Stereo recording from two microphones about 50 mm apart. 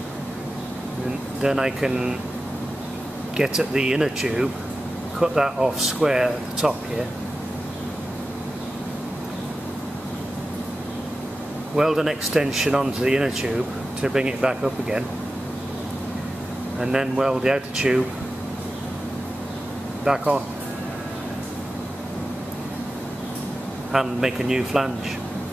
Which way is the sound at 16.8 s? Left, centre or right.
Centre.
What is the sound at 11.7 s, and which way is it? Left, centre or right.
Speech, centre.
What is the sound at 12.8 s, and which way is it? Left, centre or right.
Speech, centre.